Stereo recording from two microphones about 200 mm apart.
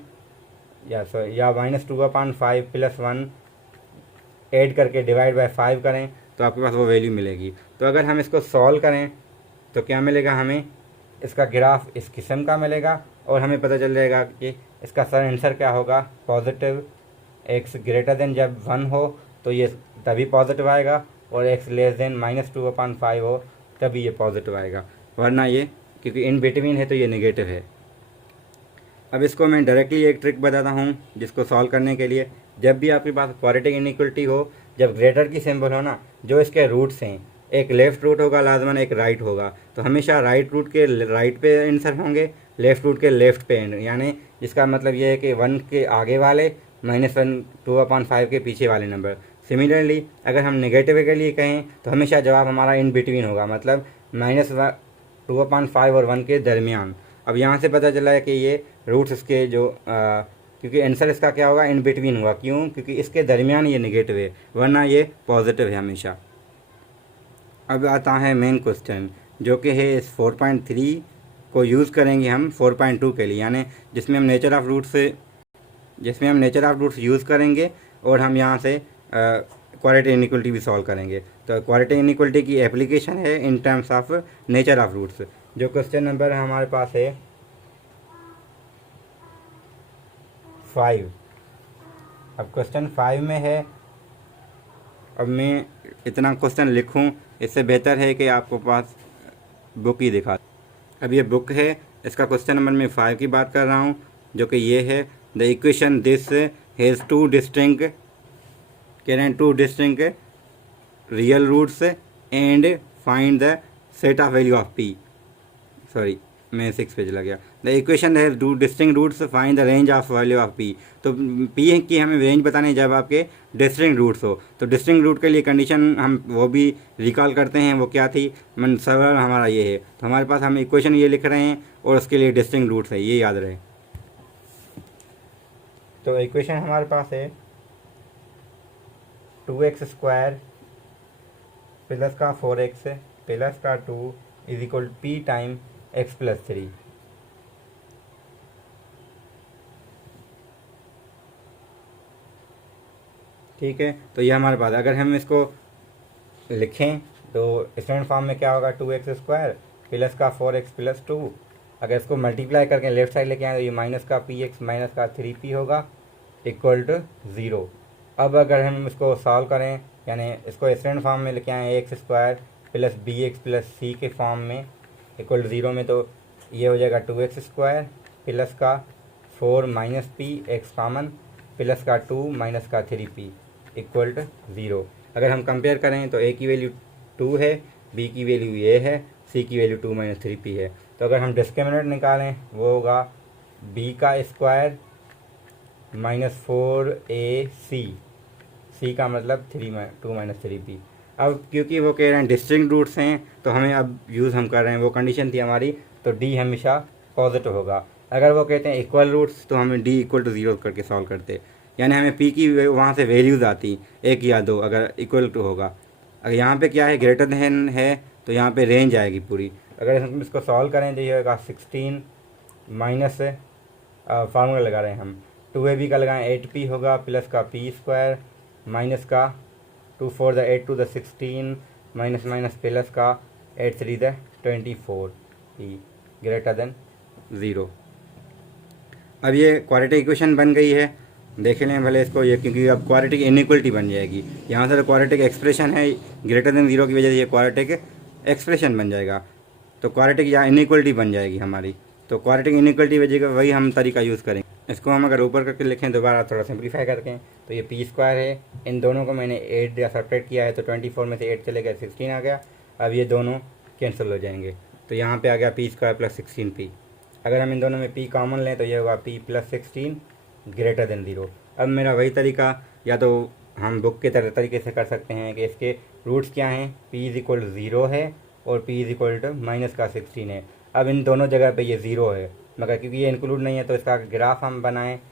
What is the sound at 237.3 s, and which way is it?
Speech, 60° right (ahead or behind).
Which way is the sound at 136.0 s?
50° right (ahead or behind).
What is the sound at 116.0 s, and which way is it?
Speech, 60° right (ahead or behind).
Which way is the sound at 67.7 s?
55° right (ahead or behind).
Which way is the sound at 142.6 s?
40° right (ahead or behind).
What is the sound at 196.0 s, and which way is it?
Speech, 40° right (ahead or behind).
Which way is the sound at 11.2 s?
40° right (ahead or behind).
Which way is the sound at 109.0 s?
55° right (ahead or behind).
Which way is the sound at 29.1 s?
55° right (ahead or behind).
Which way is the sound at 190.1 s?
50° right (ahead or behind).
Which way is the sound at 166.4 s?
40° right (ahead or behind).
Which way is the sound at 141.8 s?
40° right (ahead or behind).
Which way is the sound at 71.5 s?
55° right (ahead or behind).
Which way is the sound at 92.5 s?
35° right (ahead or behind).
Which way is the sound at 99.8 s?
55° right (ahead or behind).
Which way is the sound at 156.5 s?
45° right (ahead or behind).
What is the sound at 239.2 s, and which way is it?
Speech, 55° right (ahead or behind).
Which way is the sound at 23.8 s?
40° right (ahead or behind).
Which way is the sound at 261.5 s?
45° right (ahead or behind).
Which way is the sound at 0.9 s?
40° right (ahead or behind).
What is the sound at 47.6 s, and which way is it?
Speech, 45° right (ahead or behind).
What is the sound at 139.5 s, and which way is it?
Speech, 40° right (ahead or behind).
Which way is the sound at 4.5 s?
40° right (ahead or behind).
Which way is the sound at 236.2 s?
40° right (ahead or behind).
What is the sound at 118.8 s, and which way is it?
Speech, 55° right (ahead or behind).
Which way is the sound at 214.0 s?
55° right (ahead or behind).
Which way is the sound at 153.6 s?
55° right (ahead or behind).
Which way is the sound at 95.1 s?
50° right (ahead or behind).